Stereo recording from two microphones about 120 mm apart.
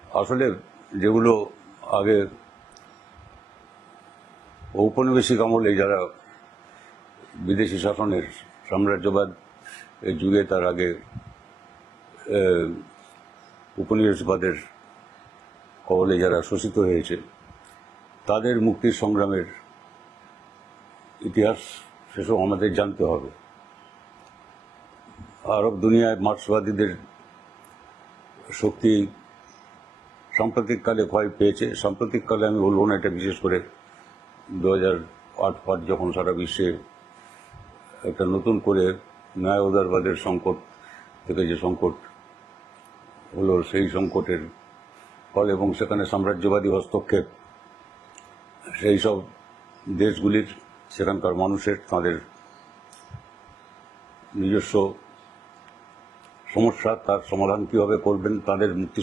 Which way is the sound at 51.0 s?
25° left (ahead or behind).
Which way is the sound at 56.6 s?
35° left (ahead or behind).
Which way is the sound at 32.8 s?
35° left (ahead or behind).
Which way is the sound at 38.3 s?
35° left (ahead or behind).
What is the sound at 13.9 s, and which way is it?
Speech, 40° left (ahead or behind).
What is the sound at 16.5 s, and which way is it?
Speech, 25° left (ahead or behind).